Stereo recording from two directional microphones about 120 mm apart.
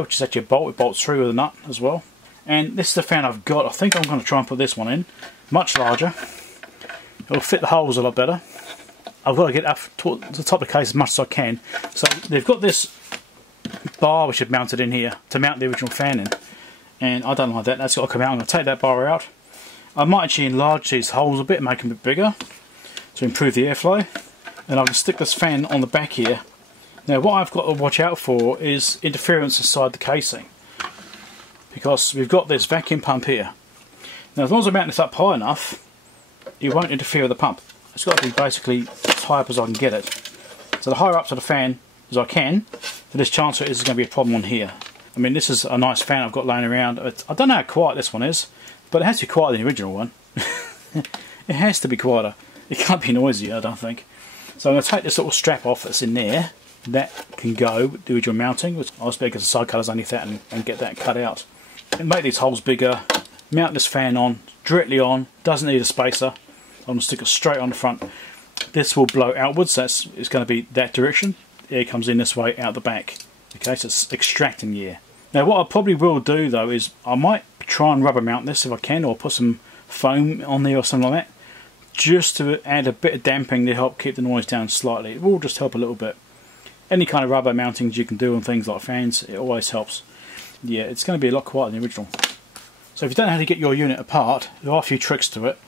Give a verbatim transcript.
which is actually a bolt. It bolts through with a nut as well. And this is the fan I've got. I think I'm going to try and put this one in. Much larger. It'll fit the holes a lot better. I've got to get up to the top of the case as much as I can. So they've got this bar which is mounted in here to mount the original fan in. And I don't like that. That's got to come out. I'm going to take that bar out. I might actually enlarge these holes a bit, make them a bit bigger to improve the airflow. And I can stick this fan on the back here. Now what I've got to watch out for is interference inside the casing, because we've got this vacuum pump here. Now as long as I mount this up high enough, it won't interfere with the pump. It's got to be basically as high up as I can get it. So the higher up to the fan as I can, the less chance there is going to be a problem on here. I mean, this is a nice fan I've got laying around. I don't know how quiet this one is, but it has to be quieter than the original one. It has to be quieter. It can't be noisier, I don't think. So I'm going to take this little strap off that's in there. That can go with the original mounting, which I'll speak as the side cutters underneath that and, and get that cut out. And make these holes bigger, mount this fan on, directly on, doesn't need a spacer. I'm going to stick it straight on the front. This will blow outwards, so that's, it's going to be that direction. Air comes in this way, out the back. Okay, so it's extracting the air. Now what I probably will do though is I might try and rubber mount this if I can, or put some foam on there or something like that, just to add a bit of damping to help keep the noise down slightly. It will just help a little bit. Any kind of rubber mountings you can do on things like fans, it always helps. Yeah, it's going to be a lot quieter than the original. So if you don't know how to get your unit apart, there are a few tricks to it.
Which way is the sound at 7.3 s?
25° left (ahead or behind).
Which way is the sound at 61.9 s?
5° left (ahead or behind).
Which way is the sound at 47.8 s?
25° left (ahead or behind).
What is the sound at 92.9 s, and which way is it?
Speech, 25° left (ahead or behind).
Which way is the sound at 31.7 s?
20° left (ahead or behind).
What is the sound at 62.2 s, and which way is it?
Speech, 20° left (ahead or behind).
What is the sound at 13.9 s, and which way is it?
Speech, 25° left (ahead or behind).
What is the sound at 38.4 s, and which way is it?
Speech, 20° left (ahead or behind).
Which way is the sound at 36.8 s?
25° left (ahead or behind).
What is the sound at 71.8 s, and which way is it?
Speech, 25° left (ahead or behind).